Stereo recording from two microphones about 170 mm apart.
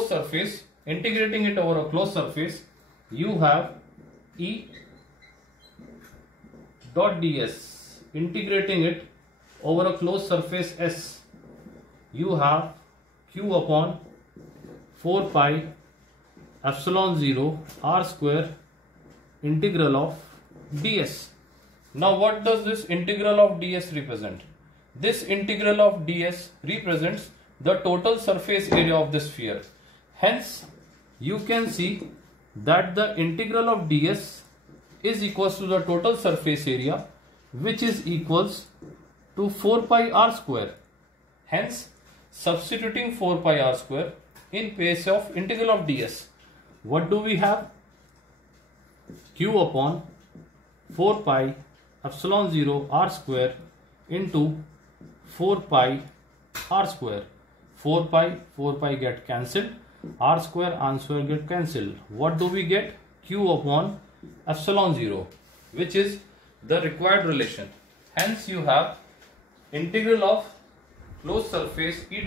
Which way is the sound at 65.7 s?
55° right (ahead or behind).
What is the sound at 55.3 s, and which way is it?
Speech, 30° right (ahead or behind).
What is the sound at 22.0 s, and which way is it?
Speech, 40° right (ahead or behind).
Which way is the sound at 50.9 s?
30° right (ahead or behind).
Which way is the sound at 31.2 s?
25° right (ahead or behind).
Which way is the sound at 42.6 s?
45° right (ahead or behind).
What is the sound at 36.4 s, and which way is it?
Speech, 35° right (ahead or behind).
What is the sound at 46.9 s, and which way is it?
Speech, 35° right (ahead or behind).